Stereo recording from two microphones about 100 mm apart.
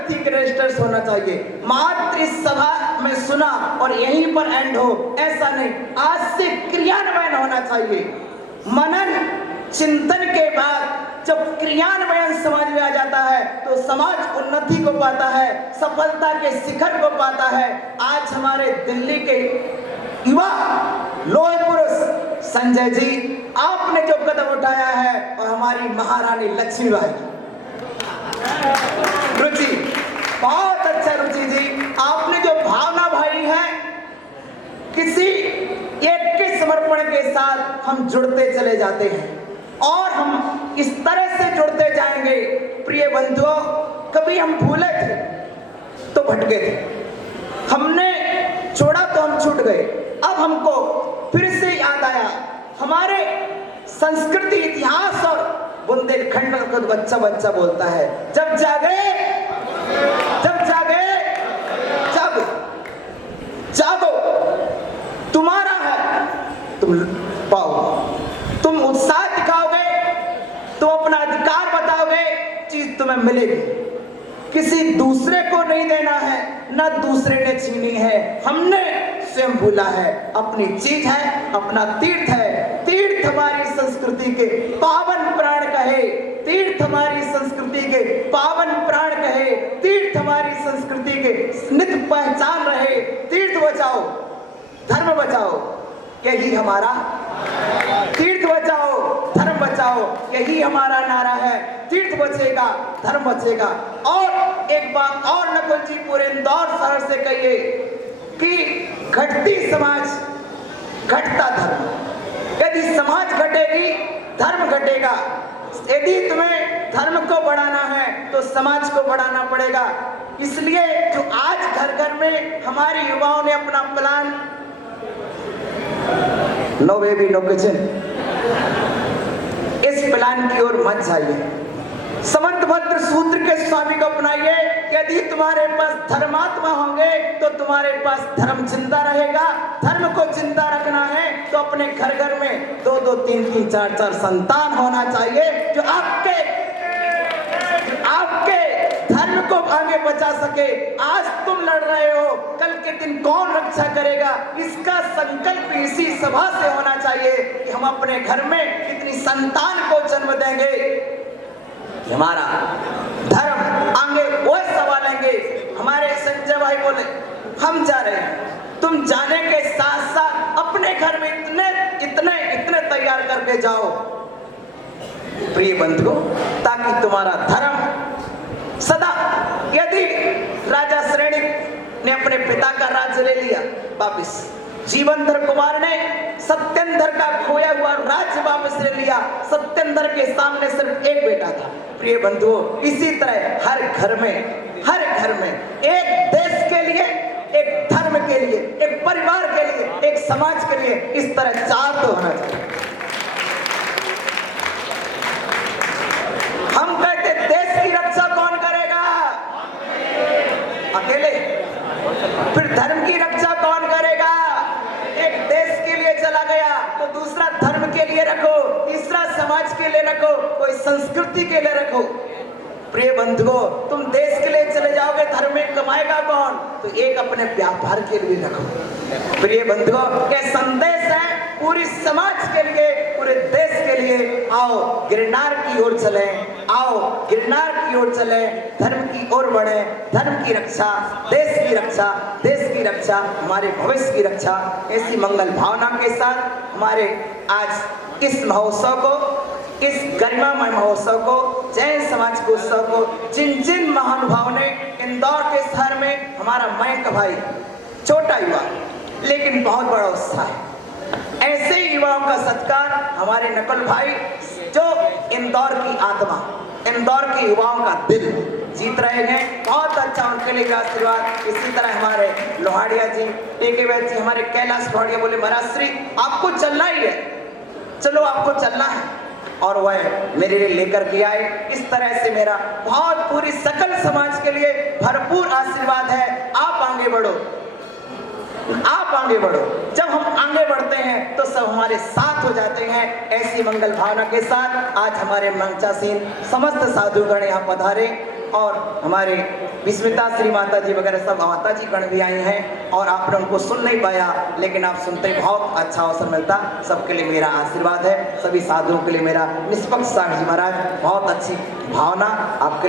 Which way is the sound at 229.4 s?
30° right (ahead or behind).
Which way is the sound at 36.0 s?
30° right (ahead or behind).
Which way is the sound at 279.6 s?
30° right (ahead or behind).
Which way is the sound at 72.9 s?
30° right (ahead or behind).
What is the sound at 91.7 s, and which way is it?
A man's voice, 30° right (ahead or behind).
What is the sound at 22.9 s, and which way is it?
A man's voice, 30° right (ahead or behind).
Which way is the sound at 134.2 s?
35° right (ahead or behind).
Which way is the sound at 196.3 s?
30° right (ahead or behind).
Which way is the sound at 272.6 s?
30° right (ahead or behind).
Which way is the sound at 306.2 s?
30° right (ahead or behind).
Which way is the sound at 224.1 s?
30° right (ahead or behind).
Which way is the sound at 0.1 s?
30° right (ahead or behind).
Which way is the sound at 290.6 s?
30° right (ahead or behind).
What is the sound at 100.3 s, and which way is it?
A man's voice, 30° right (ahead or behind).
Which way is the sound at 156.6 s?
30° right (ahead or behind).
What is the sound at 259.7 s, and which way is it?
A man's voice, 30° right (ahead or behind).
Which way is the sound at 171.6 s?
30° right (ahead or behind).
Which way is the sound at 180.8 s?
30° right (ahead or behind).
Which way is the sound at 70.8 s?
30° right (ahead or behind).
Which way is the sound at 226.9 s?
30° right (ahead or behind).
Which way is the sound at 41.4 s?
30° right (ahead or behind).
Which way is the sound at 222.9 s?
30° right (ahead or behind).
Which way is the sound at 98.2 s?
30° right (ahead or behind).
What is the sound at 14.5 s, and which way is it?
A man's voice, 30° right (ahead or behind).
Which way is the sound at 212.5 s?
30° right (ahead or behind).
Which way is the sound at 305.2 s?
75° right (ahead or behind).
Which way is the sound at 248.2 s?
30° right (ahead or behind).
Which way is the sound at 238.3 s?
30° right (ahead or behind).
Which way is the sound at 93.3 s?
30° right (ahead or behind).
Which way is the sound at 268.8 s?
30° right (ahead or behind).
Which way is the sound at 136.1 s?
30° right (ahead or behind).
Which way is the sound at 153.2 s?
30° right (ahead or behind).